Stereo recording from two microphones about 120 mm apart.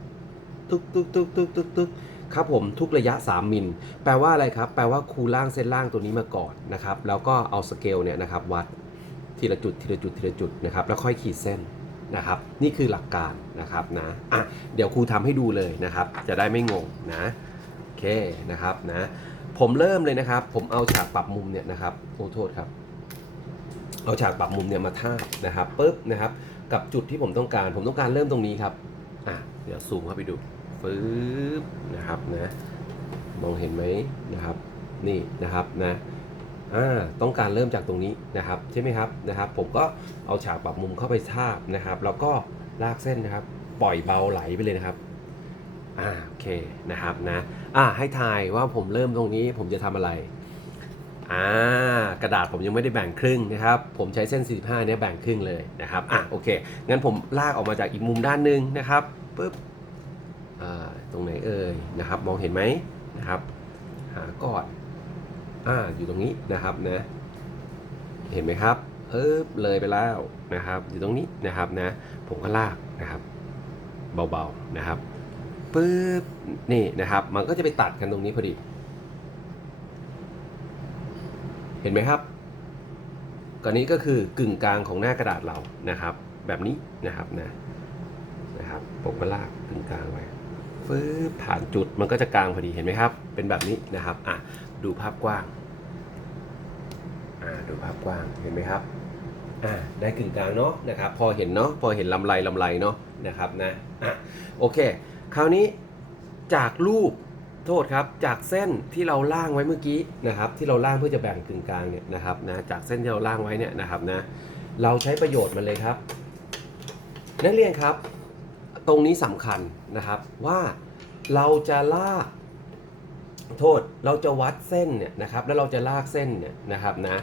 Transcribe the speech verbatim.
ตึกตึกตึกตึกตึกตึกครับผมทุกระยะสามมิลแปลว่าอะไรครับแปลว่าคูล่างเส้นล่างตัวนี้มาก่อนนะครับแล้วก็เอาสเกลเนี่ยนะครับวัดทีละจุดทีละจุดทีละจุดนะครับแล้วค่อยขีดเส้นนะครับนี่คือหลักการนะครับนะอ่ะเดี๋ยวครูทำให้ดูเลยนะครับจะได้ไม่งงนะโอเคนะครับนะผมเริ่มเลยนะครับผมเอาฉากปรับมุมเนี่ยนะครับโอ้โทษครับเอาฉากปรับมุมเนี่ยมาทาบนะครับปึ๊บนะครับกับจุดที่ผมต้องการผมต้องการเริ่มตรงนี้ครับอ่ะเดี๋ยวซูมเข้าไปดูปึ๊บนะครับนะมองเห็นไหมนะครับนี่นะครับนะอ่าต้องการเริ่มจากตรงนี้นะครับใช่ไหมครับนะครับผมก็เอาฉากปรับมุมเข้าไปทาบนะครับแล้วก็ลากเส้นนะครับปล่อยเบาไหลไปเลยนะครับอ่าโอเคนะครับนะอ่าให้ทายว่าผมเริ่มตรงนี้ผมจะทำอะไรอ่ากระดาษผมยังไม่ได้แบ่งครึ่งนะครับผมใช้เส้นสี่สิบห้าเนี้ยแบ่งครึ่งเลยนะครับอ่ะโอเคงั้นผมลากออกมาจากอีกมุมด้านนึงนะครับปึ๊บอ่าตรงไหนเอ่ยนะครับมองเห็นไหมนะครับหาก่อนอ่าอยู่ตรงนี้นะครับนะเห็นไหมครับเอ๊บเลยไปแล้วนะครับอยู่ตรงนี้นะครับนะผมก็ลากนะครับเบาๆนะครับปึ๊บนี่นะครับมันก็จะไปตัดกันตรงนี้พอดีเห็นไหมครับก็นี้ก็คือกึ่งกลางของหน้ากระดาษเรานะครับแบบนี้นะครับนะนะครับผมก็ลากกึ่งกลางไว้ปึ๊บผ่านจุดมันก็จะกลางพอดีเห็นไหมครับเป็นแบบนี้นะครับอ่ะดูภาพกว้างอ่าดูภาพกว้างเห็นไหมครับอ่าได้กึ่งกลางเนาะนะครับพอเห็นเนาะพอเห็นลำไรลำไรเนาะนะครับนะอ่ะโอเคคราวนี้จากรูปโทษครับจากเส้นที่เราล่างไว้เมื่อกี้นะครับที่เราล่างเพื่อจะแบ่งกึ่งกลางเนี่ยนะครับนะจากเส้นที่เราล่างไว้เนี่ยนะครับนะเราใช้ประโยชน์มันเลยครับนักเรียนครับตรงนี้สำคัญนะครับว่าเราจะลากโทษเราจะวัดเส้นเนี่ยนะครับแล้วเราจะลากเส้นเนี่ยนะครับนะ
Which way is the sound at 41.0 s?
60° left (ahead or behind).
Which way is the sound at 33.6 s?
45° left (ahead or behind).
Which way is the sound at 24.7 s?
50° left (ahead or behind).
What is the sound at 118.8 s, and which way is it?
Speech, 45° left (ahead or behind).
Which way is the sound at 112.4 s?
20° left (ahead or behind).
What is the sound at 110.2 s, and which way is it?
Speech, 70° left (ahead or behind).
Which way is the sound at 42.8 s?
85° left.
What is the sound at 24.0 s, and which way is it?
Speech, 65° left (ahead or behind).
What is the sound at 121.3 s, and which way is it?
Speech, 65° left (ahead or behind).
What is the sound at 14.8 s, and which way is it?
Speech, 30° left (ahead or behind).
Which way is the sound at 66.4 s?
45° left (ahead or behind).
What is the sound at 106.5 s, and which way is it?
Speech, 15° left (ahead or behind).